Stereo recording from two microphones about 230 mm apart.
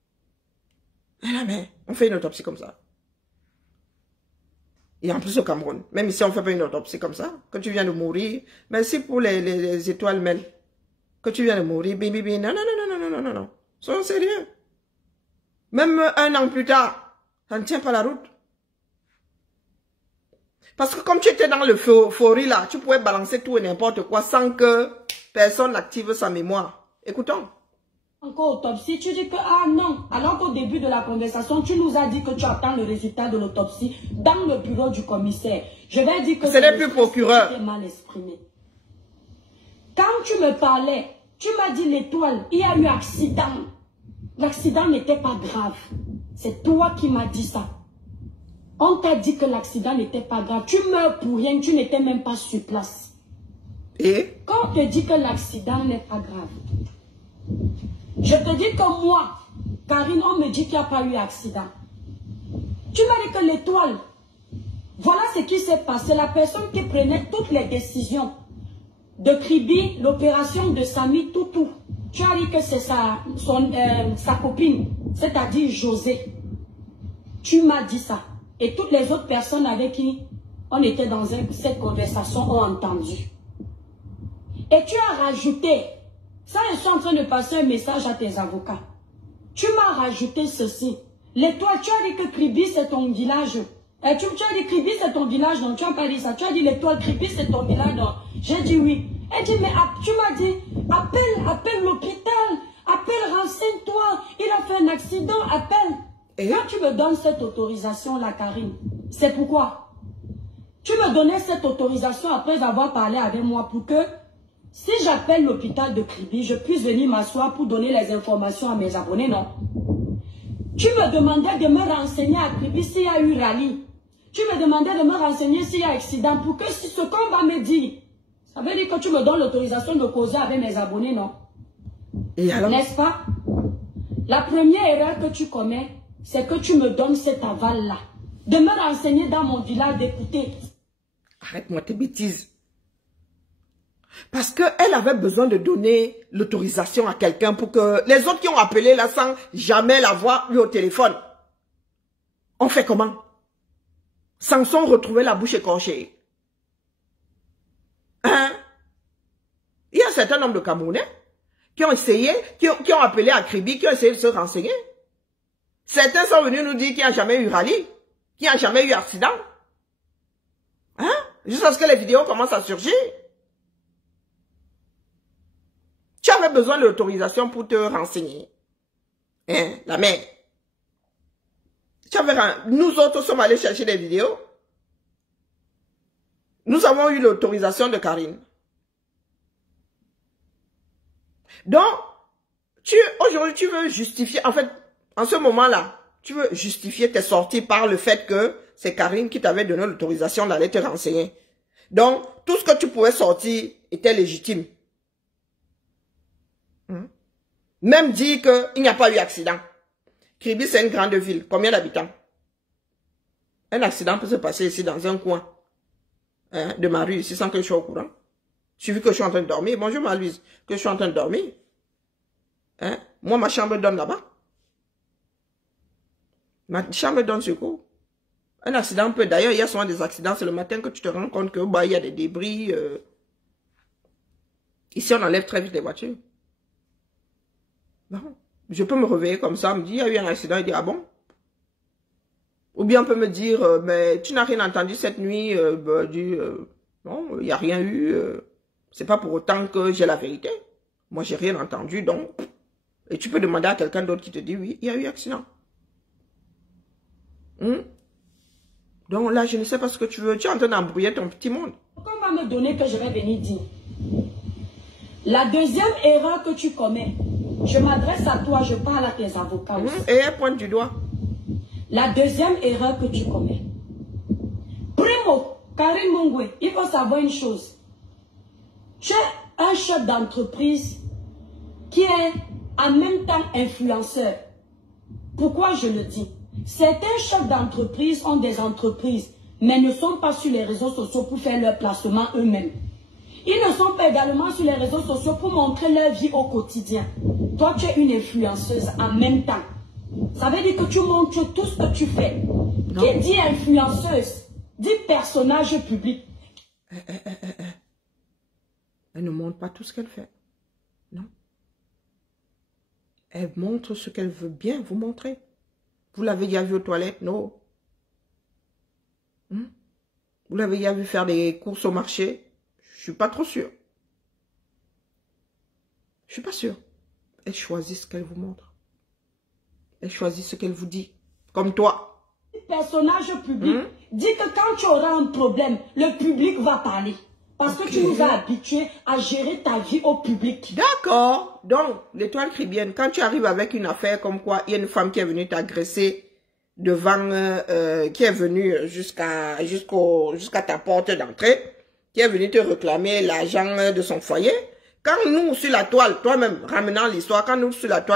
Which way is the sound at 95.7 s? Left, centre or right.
Left.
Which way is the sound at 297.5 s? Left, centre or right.
Left.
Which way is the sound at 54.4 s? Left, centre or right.
Left.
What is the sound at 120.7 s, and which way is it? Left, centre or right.
A woman's voice, left.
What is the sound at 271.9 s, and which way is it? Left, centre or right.
A woman's voice, left.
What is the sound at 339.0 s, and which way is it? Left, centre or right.
Speech, left.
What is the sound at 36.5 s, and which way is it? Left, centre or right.
Speech, centre.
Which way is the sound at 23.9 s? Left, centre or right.
Centre.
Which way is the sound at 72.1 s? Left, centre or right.
Left.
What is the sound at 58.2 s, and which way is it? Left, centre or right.
A woman's voice, left.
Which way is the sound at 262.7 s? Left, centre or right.
Left.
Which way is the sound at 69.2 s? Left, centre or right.
Left.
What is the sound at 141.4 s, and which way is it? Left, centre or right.
Speech, centre.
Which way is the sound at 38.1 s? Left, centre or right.
Left.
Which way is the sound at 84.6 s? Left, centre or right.
Left.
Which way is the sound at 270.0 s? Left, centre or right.
Centre.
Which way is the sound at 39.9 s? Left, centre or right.
Left.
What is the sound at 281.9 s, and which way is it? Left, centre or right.
A woman's voice, left.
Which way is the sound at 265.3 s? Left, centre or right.
Left.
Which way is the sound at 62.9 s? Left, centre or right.
Left.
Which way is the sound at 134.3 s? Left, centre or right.
Left.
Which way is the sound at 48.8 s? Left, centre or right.
Left.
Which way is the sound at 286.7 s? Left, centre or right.
Left.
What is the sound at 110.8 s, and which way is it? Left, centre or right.
A woman's voice, left.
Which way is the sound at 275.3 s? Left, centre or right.
Left.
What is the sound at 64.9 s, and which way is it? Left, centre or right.
A woman's voice, left.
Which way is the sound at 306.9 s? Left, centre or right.
Centre.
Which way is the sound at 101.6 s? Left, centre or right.
Left.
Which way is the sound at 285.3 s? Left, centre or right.
Left.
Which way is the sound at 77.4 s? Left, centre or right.
Left.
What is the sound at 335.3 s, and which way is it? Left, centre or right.
A woman's voice, left.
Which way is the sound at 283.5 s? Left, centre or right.
Left.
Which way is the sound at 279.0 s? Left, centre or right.
Left.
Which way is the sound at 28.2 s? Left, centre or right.
Left.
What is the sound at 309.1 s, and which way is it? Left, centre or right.
Speech, centre.